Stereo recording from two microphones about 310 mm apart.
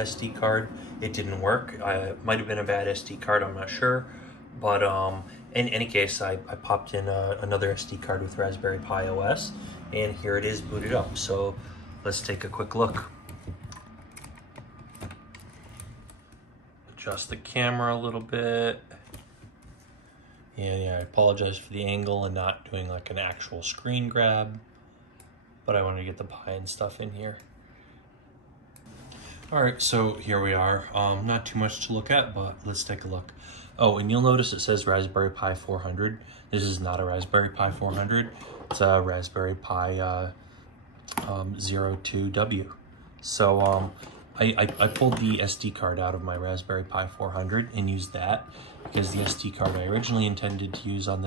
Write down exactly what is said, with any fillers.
S D card. It didn't work. I, it might have been a bad S D card, I'm not sure. But um, in any case, I, I popped in a, another S D card with Raspberry Pi O S, and here it is booted up. So let's take a quick look. Adjust the camera a little bit. Yeah, yeah, I apologize for the angle and not doing like an actual screen grab, but I wanted to get the Pi and stuff in here. All right, so here we are. Um, not too much to look at, but let's take a look. Oh, and you'll notice it says Raspberry Pi four hundred. This is not a Raspberry Pi four hundred. It's a Raspberry Pi uh, um, zero two W. So um, I, I, I pulled the S D card out of my Raspberry Pi four hundred and used that because the S D card I originally intended to use on the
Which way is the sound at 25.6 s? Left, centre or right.
Right.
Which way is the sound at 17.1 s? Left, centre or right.
Centre.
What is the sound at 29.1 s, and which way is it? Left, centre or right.
Speech, right.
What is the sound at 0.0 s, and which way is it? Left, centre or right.
Speech, centre.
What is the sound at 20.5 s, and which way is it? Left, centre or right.
Speech, right.